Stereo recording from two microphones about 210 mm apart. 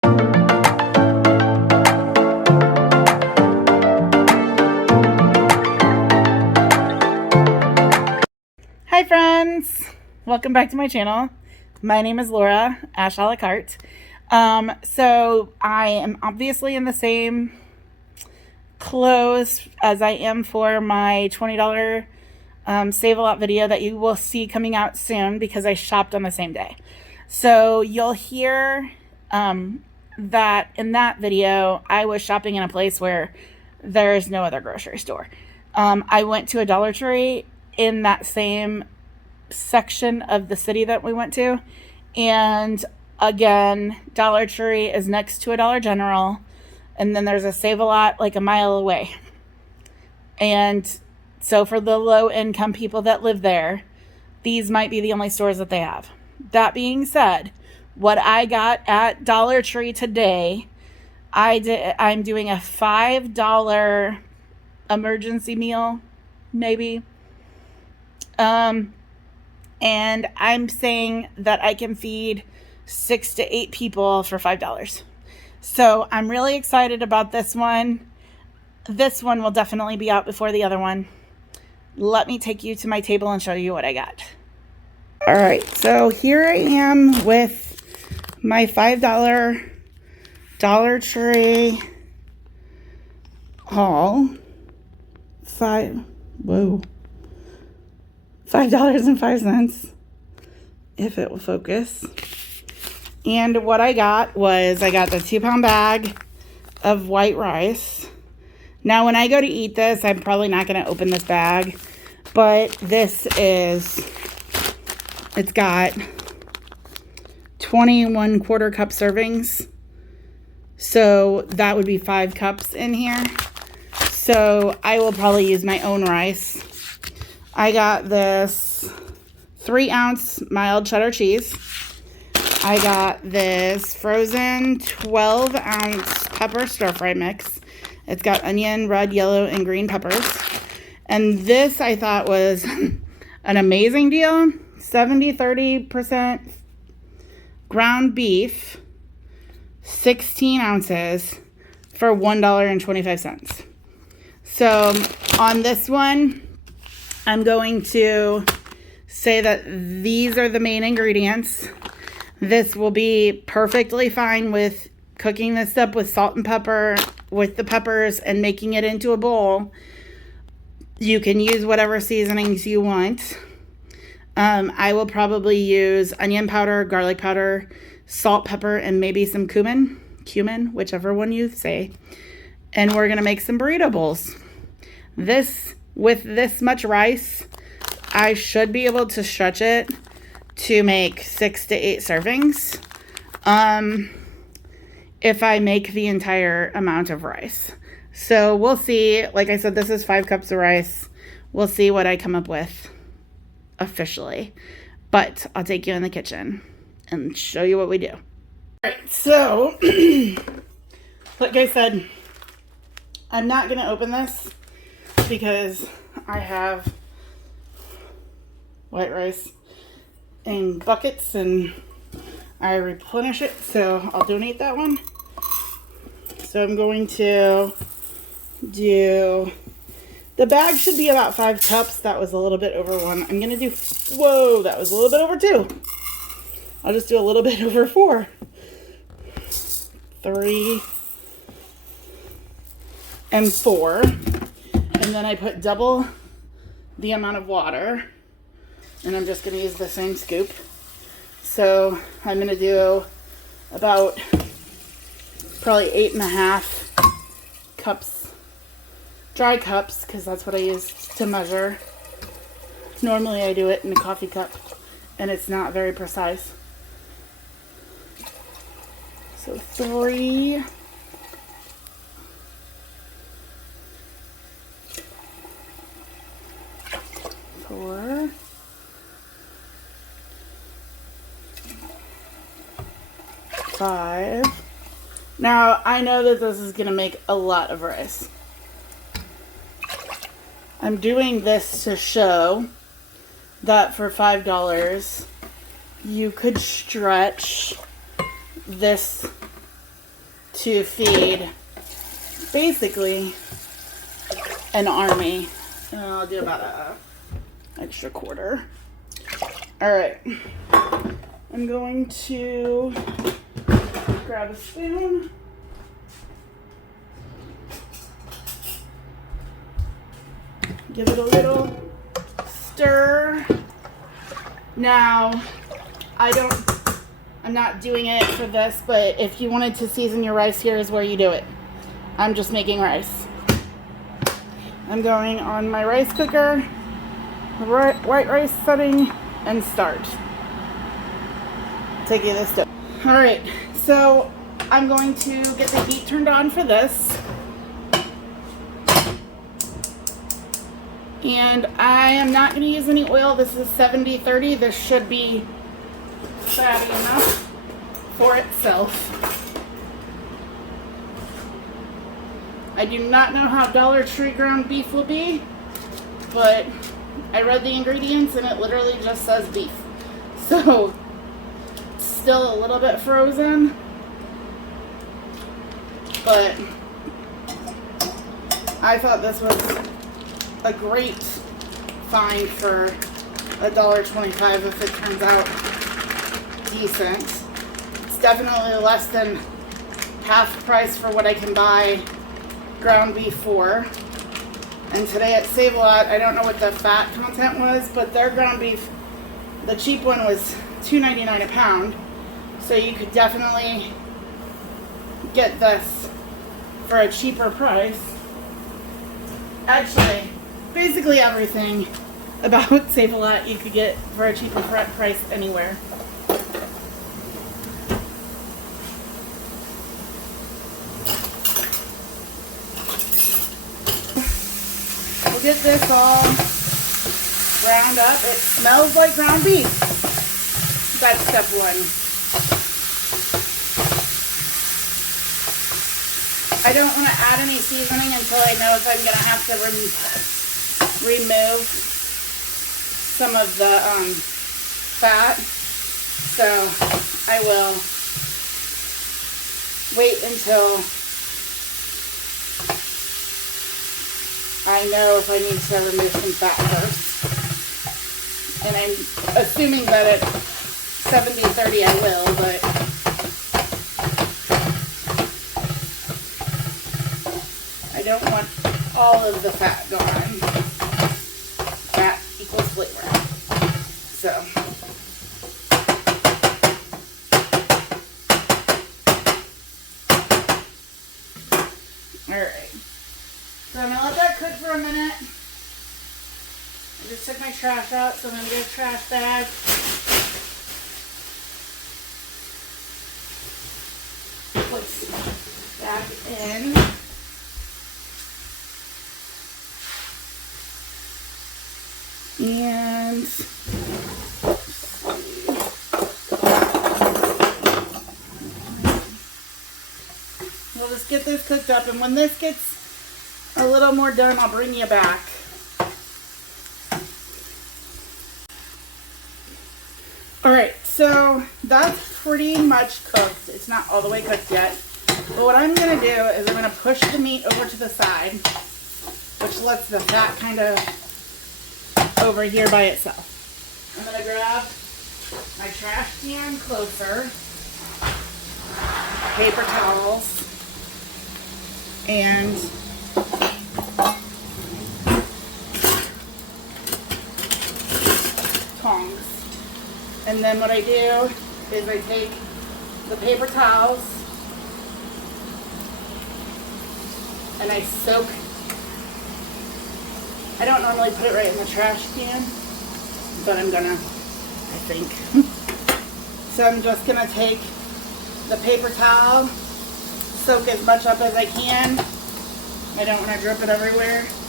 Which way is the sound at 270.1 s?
10° left (ahead or behind).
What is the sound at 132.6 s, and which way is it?
Speech, 10° right (ahead or behind).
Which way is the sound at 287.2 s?
15° left (ahead or behind).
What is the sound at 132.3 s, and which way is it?
Shuffling cards, 30° right (ahead or behind).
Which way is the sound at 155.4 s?
Centre (ahead or behind).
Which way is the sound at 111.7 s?
5° right (ahead or behind).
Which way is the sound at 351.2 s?
65° right (ahead or behind).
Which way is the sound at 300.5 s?
20° left (ahead or behind).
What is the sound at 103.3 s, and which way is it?
Speech, centre (ahead or behind).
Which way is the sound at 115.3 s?
5° right (ahead or behind).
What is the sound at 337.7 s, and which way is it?
Speech, 10° right (ahead or behind).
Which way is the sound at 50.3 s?
5° right (ahead or behind).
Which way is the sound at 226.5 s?
40° right (ahead or behind).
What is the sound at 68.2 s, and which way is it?
A woman's voice, centre (ahead or behind).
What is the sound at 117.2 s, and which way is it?
Speech, 5° right (ahead or behind).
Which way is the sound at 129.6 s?
Centre (ahead or behind).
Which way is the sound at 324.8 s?
55° right (ahead or behind).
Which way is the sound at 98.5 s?
5° left (ahead or behind).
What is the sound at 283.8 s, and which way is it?
Speech, 5° left (ahead or behind).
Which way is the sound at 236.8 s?
45° right (ahead or behind).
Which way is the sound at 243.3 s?
35° right (ahead or behind).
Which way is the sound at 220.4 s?
15° right (ahead or behind).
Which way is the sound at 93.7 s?
Centre (ahead or behind).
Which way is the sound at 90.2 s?
Centre (ahead or behind).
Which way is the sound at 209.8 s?
35° right (ahead or behind).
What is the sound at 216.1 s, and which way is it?
Speech, 10° right (ahead or behind).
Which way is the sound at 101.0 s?
5° left (ahead or behind).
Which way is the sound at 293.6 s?
15° left (ahead or behind).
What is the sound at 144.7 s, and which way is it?
A woman's voice, 15° right (ahead or behind).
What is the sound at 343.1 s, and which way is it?
A woman's voice, 65° right (ahead or behind).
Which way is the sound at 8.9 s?
5° right (ahead or behind).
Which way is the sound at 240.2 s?
35° right (ahead or behind).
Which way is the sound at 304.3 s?
15° right (ahead or behind).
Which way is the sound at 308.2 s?
15° right (ahead or behind).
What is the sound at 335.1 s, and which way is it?
Speech, 10° right (ahead or behind).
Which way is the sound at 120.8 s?
Centre (ahead or behind).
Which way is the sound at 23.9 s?
5° right (ahead or behind).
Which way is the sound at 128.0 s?
10° right (ahead or behind).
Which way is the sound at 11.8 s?
10° right (ahead or behind).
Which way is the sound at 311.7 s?
15° right (ahead or behind).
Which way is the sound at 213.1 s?
20° right (ahead or behind).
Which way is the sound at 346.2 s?
60° right (ahead or behind).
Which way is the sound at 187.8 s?
20° right (ahead or behind).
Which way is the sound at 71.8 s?
Centre (ahead or behind).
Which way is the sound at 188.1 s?
5° right (ahead or behind).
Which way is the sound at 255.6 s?
15° left (ahead or behind).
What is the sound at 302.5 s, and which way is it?
Speech, 15° left (ahead or behind).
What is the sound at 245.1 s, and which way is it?
Speech, 30° right (ahead or behind).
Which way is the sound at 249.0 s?
25° left (ahead or behind).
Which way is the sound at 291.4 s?
15° left (ahead or behind).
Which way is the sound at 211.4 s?
40° right (ahead or behind).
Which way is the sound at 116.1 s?
25° right (ahead or behind).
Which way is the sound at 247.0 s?
30° left (ahead or behind).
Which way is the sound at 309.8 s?
30° right (ahead or behind).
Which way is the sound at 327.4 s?
50° right (ahead or behind).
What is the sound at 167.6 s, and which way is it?
Speech, centre (ahead or behind).